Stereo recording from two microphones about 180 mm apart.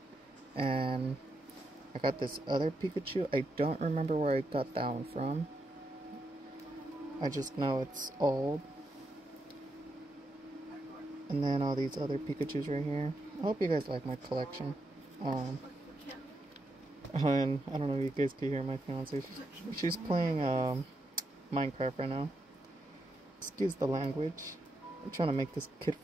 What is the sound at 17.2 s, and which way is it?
Speech, 30° right (ahead or behind).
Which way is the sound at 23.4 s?
45° right (ahead or behind).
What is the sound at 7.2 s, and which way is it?
Speech, 45° right (ahead or behind).